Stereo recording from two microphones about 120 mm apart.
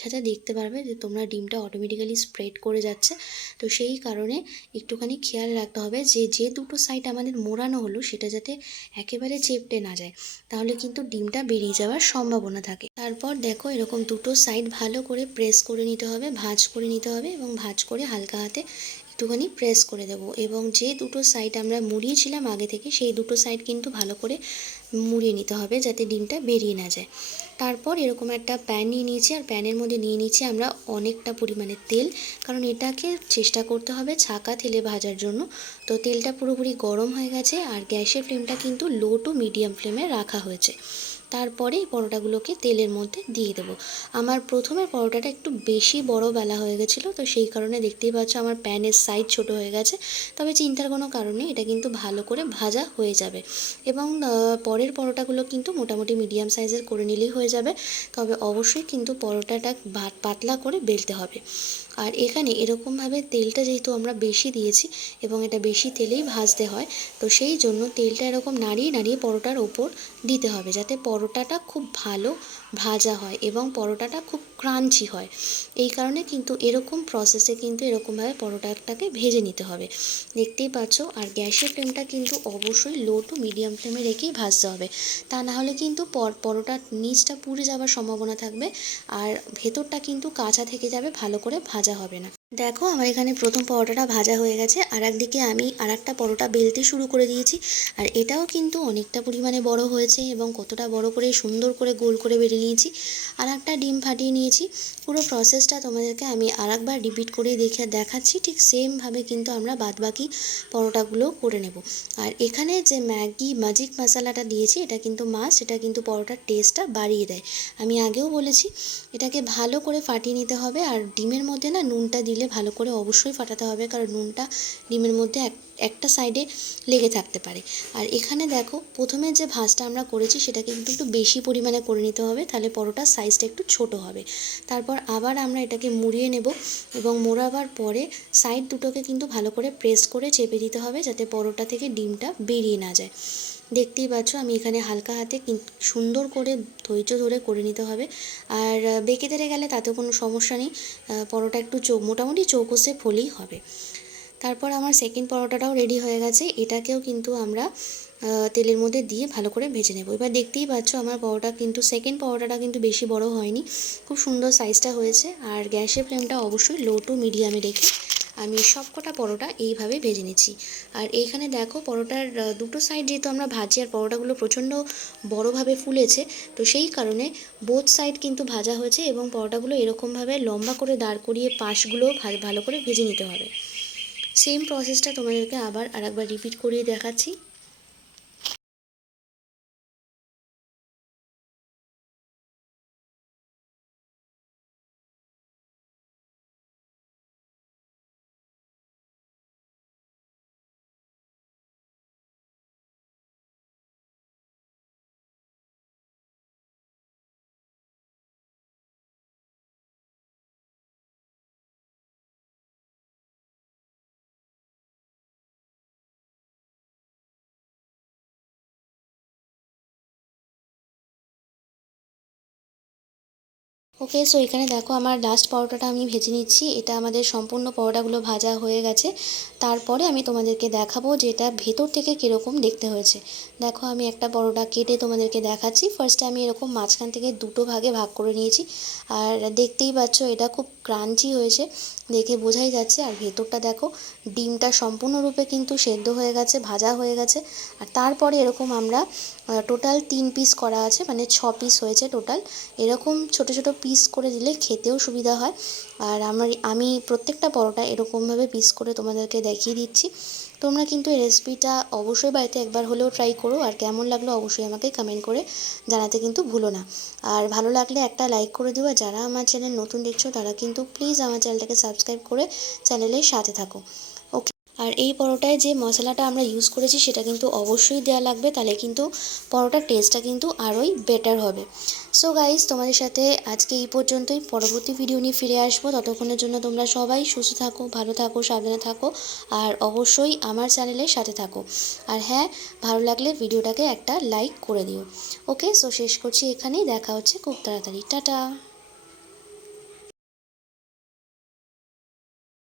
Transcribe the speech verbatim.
সাথে দেখতে পারবে যে তোমরা ডিমটা অটোমেটিক্যালি স্প্রেড করে যাচ্ছে। তো সেই কারণে একটুখানি খেয়াল রাখতে হবে যে যে দুটো সাইড আমাদের মোড়ানো হলো সেটা যাতে একেবারে চেপটে না যায়, তাহলে কিন্তু ডিমটা বেরিয়ে যাওয়ার সম্ভাবনা থাকে। তারপর দেখো এরকম দুটো সাইড ভালো করে প্রেস করে নিতে হবে, ভাঁজ করে নিতে হবে এবং ভাঁজ করে হালকা হাতে একটুখানি প্রেস করে দেবো। এবং যে দুটো সাইড আমরা মুড়িয়েছিলাম আগে থেকে সেই দুটো সাইড কিন্তু ভালো করে মুড়িয়ে নিতে হবে যাতে ডিমটা বেরিয়ে না যায়। তারপর এরকম একটা প্যান নিয়ে নিয়েছি, আর প্যানের মধ্যে নিয়ে নিয়েছি আমরা অনেকটা পরিমাণে তেল, কারণ এটাকে চেষ্টা করতে হবে ছাকা তেলে ভাজার জন্য। তো তেলটা পুরোপুরি গরম হয়ে গেছে, আর গ্যাসের ফ্লেমটা কিন্তু লো টু মিডিয়াম ফ্লেমে রাখা হয়েছে। তারপরে পরোটাগুলোকে তেলের মধ্যে দিয়ে দেবো। আমার প্রথমে পরোটাটা একটু বেশি বড় বেলা হয়ে গেছিলো, তো সেই কারণে দেখতেই পাচ্ছ আমার প্যানের সাইজ ছোট হয়ে গেছে। তবে চিন্তার কোনো কারণ নেই, এটা কিন্তু ভালো করে ভাজা হয়ে যাবে। এবং পরের পরোটাগুলো কিন্তু মোটামুটি মিডিয়াম সাইজের করে নিলেই হয়ে যাবে। তবে অবশ্যই কিন্তু পরোটাটা পাতলা করে বেলতে হবে। আর এখানে এরকমভাবে তেলটা যেহেতু আমরা বেশি দিয়েছি এবং এটা বেশি তেলেই ভাজতে হয়, তো সেই জন্য তেলটা এরকম নাড়িয়ে নাড়িয়ে পরোটার ওপর দিতে হবে যাতে পরোটাটা খুব ভালো ভাজা হয় এবং পরোটাটা খুব ক্রাঞ্চি হয়। এই কারণে কিন্তু এরকম প্রসেসে কিন্তু এরকমভাবে পরোটাটাকে ভেজে নিতে হবে, দেখতেই পাচ্ছ। আর গ্যাসের ফ্লেমটা কিন্তু অবশ্যই লো টু মিডিয়াম ফ্লেমে রেখেই ভাজতে হবে, তা না হলে কিন্তু পরোটার নিচটা পুড়ে যাওয়ার সম্ভাবনা থাকবে আর ভেতরটা কিন্তু কাঁচা থেকে যাবে, ভালো করে ভাজা হবে না। দেখো আমার এখানে প্রথম পরোটাটা ভাজা হয়ে গেছে, আর একদিকে আমি আর একটা পরোটা বেলতে শুরু করে দিয়েছি। আর এটাও কিন্তু অনেকটা পরিমাণে বড় হয়েছে এবং কতটা বড় করে সুন্দর করে গোল করে বেলে নিয়েছি। আর একটা ডিম ফাটিয়ে নিয়েছি। পুরো প্রসেসটা তোমাদেরকে আমি আর একবার রিপিট করে দেখে দেখাচ্ছি, ঠিক সেমভাবে কিন্তু আমরা বাদবাকি পরোটাগুলো করে নেব। আর এখানে যে ম্যাগি ম্যাজিক মশলাটা দিয়েছি এটা কিন্তু মাস্ট, এটা কিন্তু পরোটার টেস্টটা বাড়িয়ে দেয়। আমি আগেও বলেছি এটাকে ভালো করে ফাটিয়ে নিতে হবে। আর ডিমের মধ্যে না নুনটা দিলে ভালো করে অবশ্যই ফাটাতে হবে, কারণ নুনটা ডিমের মধ্যে এক একটা সাইডে লেগে থাকতে পারে। আর এখানে দেখো প্রথমে যে ভাজটা আমরা করেছি সেটাকে কিন্তু একটু বেশি পরিমাণে করে নিতে হবে, তাহলে পরোটার সাইজটা একটু ছোট হবে। তারপর আবার আমরা এটাকে মুড়িয়ে নেব এবং মোড়াবার পরে সাইড দুটোকে কিন্তু ভালো করে প্রেস করে চেপে দিতে হবে যাতে পরোটা থেকে ডিমটা বেরিয়ে না যায়। দেখতেই পাচ্ছ আমি এখানে হালকা হাতে সুন্দর করে ধৈর্য ধরে করে নিতে হবে। আর বেঁকে তেড়ে গেলে তাতে কোনো সমস্যা নেই, পরোটা একটু চৌ মোটামুটি চৌকোসে ফলেই হবে। তারপর আমার সেকেন্ড পরোটাটাও রেডি হয়ে গেছে, এটাকেও কিন্তু আমরা তেলের মধ্যে দিয়ে ভালো করে ভেজে নেব। এবার দেখতেই পাচ্ছ আমার পরোটা কিন্তু সেকেন্ড পরোটাটা কিন্তু বেশি বড় হয়নি, খুব সুন্দর সাইজটা হয়েছে। আর গ্যাসের ফ্লেমটা অবশ্যই লো টু মিডিয়ামে রেখে আমি সবকটা পরোটা এইভাবে ভেজে নিচ্ছি। আর এইখানে দেখো পরোটার দুটো সাইড যেহেতু আমরা ভাজি আর পরোটাগুলো প্রচণ্ড বড়োভাবে ফুলেছে, তো সেই কারণে বোথ সাইড কিন্তু ভাজা হয়েছে এবং পরোটাগুলো এরকমভাবে লম্বা করে দাঁড় করিয়ে পাশগুলোও ভালো করে ভেজে নিতে হবে। সেম প্রসেসটা তোমাদেরকে আবার আরেকবার রিপিট করিয়ে দেখাচ্ছি। ওকে, সো এখানে দেখো আমার লাস্ট পরোটাটা আমি ভেজে নিচ্ছি। এটা আমাদের সম্পূর্ণ পরোটাগুলো ভাজা হয়ে গেছে। তারপরে আমি তোমাদেরকে দেখাবো যে এটা ভেতর থেকে কীরকম দেখতে হয়েছে। দেখো আমি একটা পরোটা কেটে তোমাদেরকে দেখাচ্ছি। ফার্স্টে আমি এরকম মাঝখান থেকে দুটো ভাগে ভাগ করে নিয়েছি, আর দেখতেই পাচ্ছ এটা খুব ক্রাঞ্চি হয়েছে, দেখে বোঝাই যাচ্ছে। আর ভেতরটা দেখো ডিমটা সম্পূর্ণরূপে কিন্তু সেদ্ধ হয়ে গেছে, ভাজা হয়ে গেছে। আর তারপরে এরকম আমরা টোটাল তিন পিস করা আছে, মানে ছ পিস হয়েছে টোটাল। এরকম ছোট ছোট পিস করে দিলে খেতেও সুবিধা হয়। আর আমার আমি প্রত্যেকটা পরোটা এরকমভাবে পিস করে তোমাদেরকে দেখিয়ে দিচ্ছি। তোমরা কিন্তু এই রেসিপিটা অবশ্যই বাড়িতে একবার হলেও ট্রাই করো, আর কেমন লাগলো অবশ্যই আমাকে কমেন্ট করে জানাতে কিন্তু ভুলো না। আর ভালো লাগলে একটা লাইক করে দিও, আর যারা আমার চ্যানেল নতুন দেখছো তারা কিন্তু প্লিজ আমার চ্যানেলটাকে সাবস্ক্রাইব করে চ্যানেলের সাথে থাকো। ওকে, আর এই পরোটায় যে মশলাটা আমরা ইউজ করেছি সেটা কিন্তু অবশ্যই দেওয়া লাগবে, তাহলে কিন্তু পরোটার টেস্টটা কিন্তু আরোই বেটার হবে। সো গাইস, তোমাদের সাথে আজকে এই পর্যন্তই। পরবর্তী ভিডিও নিয়ে ফিরে আসবো। ততক্ষণের জন্য তোমরা সবাই সুস্থ থাকো, ভালো থাকো, সাবধানে থাকো, আর অবশ্যই আমার চ্যানেলের সাথে থাকো। আর হ্যাঁ, ভালো লাগলে ভিডিওটাকে একটা লাইক করে দিও। ওকে, সো শেষ করছি এখানেই। দেখা হচ্ছে খুব তাড়াতাড়ি। টাটা।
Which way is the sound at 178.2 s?
15° right (ahead or behind).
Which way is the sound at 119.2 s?
50° right (ahead or behind).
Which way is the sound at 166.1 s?
55° right (ahead or behind).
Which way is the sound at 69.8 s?
35° right (ahead or behind).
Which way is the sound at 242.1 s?
40° right (ahead or behind).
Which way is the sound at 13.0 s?
45° right (ahead or behind).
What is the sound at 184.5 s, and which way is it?
Speech, 15° right (ahead or behind).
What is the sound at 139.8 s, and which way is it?
Speech, 50° right (ahead or behind).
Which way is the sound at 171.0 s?
15° right (ahead or behind).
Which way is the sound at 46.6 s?
30° right (ahead or behind).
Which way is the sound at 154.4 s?
45° right (ahead or behind).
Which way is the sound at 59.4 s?
35° right (ahead or behind).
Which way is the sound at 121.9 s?
35° right (ahead or behind).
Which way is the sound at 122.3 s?
55° right (ahead or behind).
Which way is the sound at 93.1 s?
85° right.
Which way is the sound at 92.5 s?
65° right (ahead or behind).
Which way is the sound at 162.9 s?
40° right (ahead or behind).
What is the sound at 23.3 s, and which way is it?
Speech, 30° right (ahead or behind).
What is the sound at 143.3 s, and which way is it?
Speech, 35° right (ahead or behind).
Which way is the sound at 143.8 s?
50° right (ahead or behind).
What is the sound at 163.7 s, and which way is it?
A woman's voice, 25° right (ahead or behind).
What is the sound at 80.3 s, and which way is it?
Speech, 35° right (ahead or behind).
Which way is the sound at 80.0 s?
20° right (ahead or behind).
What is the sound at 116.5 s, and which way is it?
Speech, 60° right (ahead or behind).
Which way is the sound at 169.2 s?
20° right (ahead or behind).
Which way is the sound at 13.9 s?
30° right (ahead or behind).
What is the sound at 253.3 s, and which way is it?
Speech, 25° right (ahead or behind).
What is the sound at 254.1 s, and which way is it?
A woman's voice, 35° right (ahead or behind).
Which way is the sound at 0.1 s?
35° right (ahead or behind).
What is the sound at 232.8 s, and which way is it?
A woman's voice, 50° right (ahead or behind).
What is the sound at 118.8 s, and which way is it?
A woman's voice, 35° right (ahead or behind).